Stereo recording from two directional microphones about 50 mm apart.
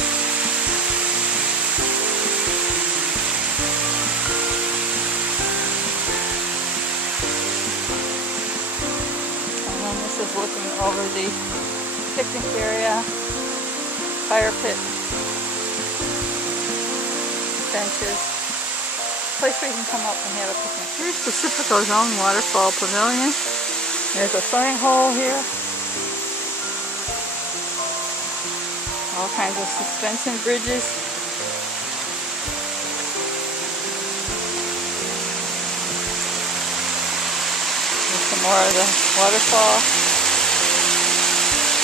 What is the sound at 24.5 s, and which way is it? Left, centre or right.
Speech, left.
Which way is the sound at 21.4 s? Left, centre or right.
Centre.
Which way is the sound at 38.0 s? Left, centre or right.
Centre.